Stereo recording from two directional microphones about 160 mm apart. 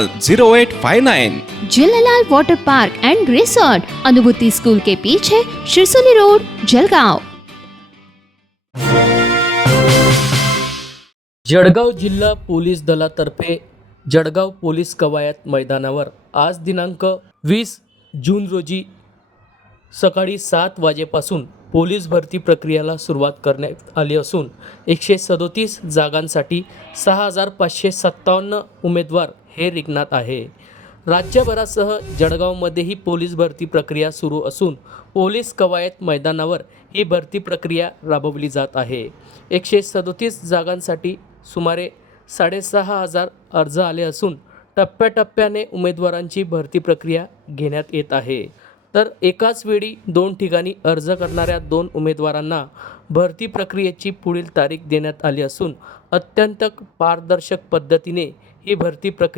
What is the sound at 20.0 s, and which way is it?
A man's voice, 50° left (ahead or behind).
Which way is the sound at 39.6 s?
50° left (ahead or behind).